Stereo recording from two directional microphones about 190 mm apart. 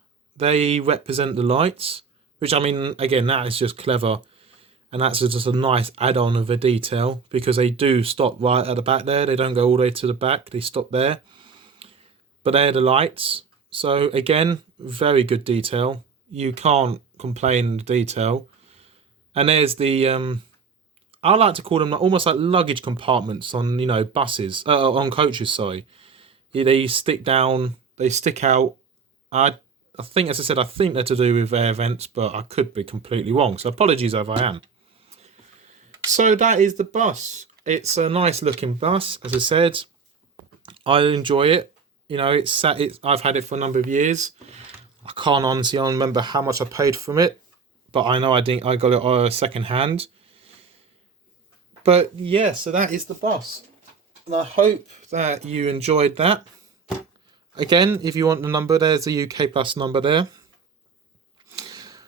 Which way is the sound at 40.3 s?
25° right (ahead or behind).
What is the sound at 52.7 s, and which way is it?
Speech, 45° right (ahead or behind).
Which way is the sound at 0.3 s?
30° right (ahead or behind).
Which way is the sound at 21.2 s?
30° right (ahead or behind).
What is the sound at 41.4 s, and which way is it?
Speech, 30° right (ahead or behind).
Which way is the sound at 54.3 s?
35° right (ahead or behind).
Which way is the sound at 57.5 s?
20° right (ahead or behind).